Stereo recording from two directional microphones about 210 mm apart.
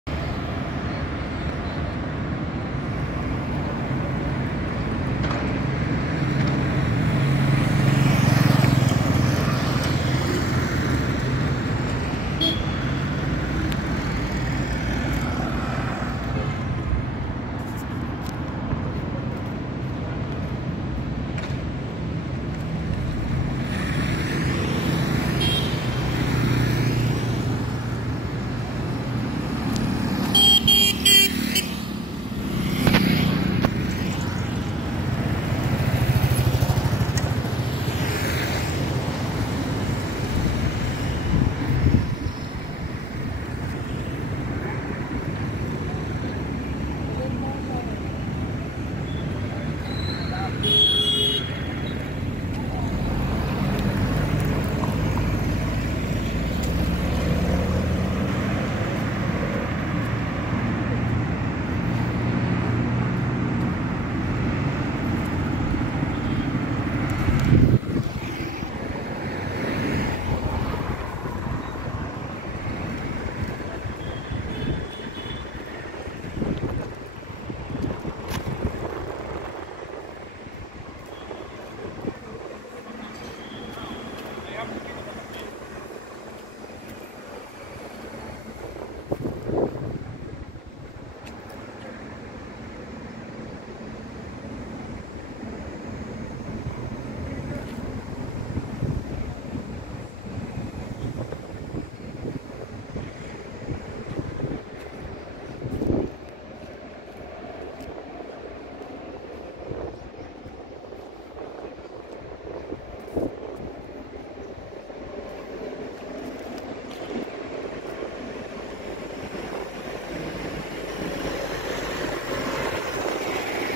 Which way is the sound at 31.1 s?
55° right (ahead or behind).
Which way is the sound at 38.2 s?
50° left (ahead or behind).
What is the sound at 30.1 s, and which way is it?
Vehicle, 20° right (ahead or behind).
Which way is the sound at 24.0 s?
55° right (ahead or behind).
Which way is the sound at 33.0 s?
45° right (ahead or behind).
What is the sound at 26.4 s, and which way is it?
Vehicle, 55° right (ahead or behind).